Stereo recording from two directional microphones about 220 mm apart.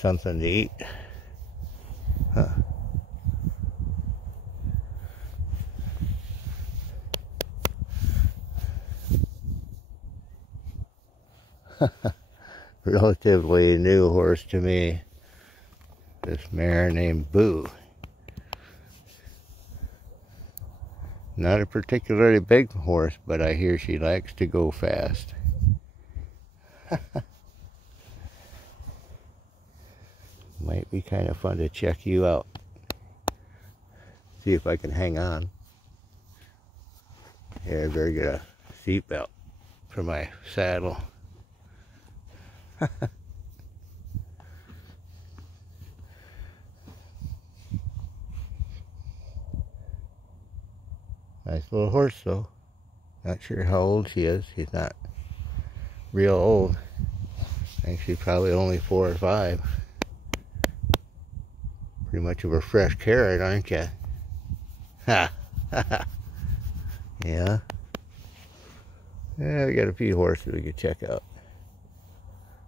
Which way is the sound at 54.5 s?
20° left (ahead or behind).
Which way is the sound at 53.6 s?
20° left (ahead or behind).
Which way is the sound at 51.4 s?
15° right (ahead or behind).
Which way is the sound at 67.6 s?
5° right (ahead or behind).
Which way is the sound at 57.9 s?
5° right (ahead or behind).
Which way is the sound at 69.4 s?
5° left (ahead or behind).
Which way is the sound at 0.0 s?
15° left (ahead or behind).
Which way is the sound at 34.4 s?
15° left (ahead or behind).